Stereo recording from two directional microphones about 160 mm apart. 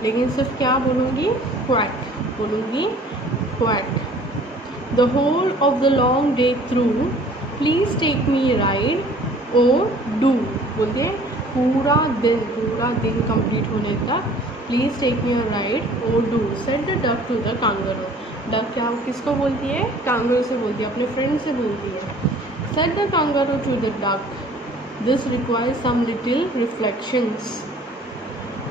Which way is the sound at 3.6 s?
25° left (ahead or behind).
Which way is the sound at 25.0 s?
30° left (ahead or behind).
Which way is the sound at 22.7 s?
25° left (ahead or behind).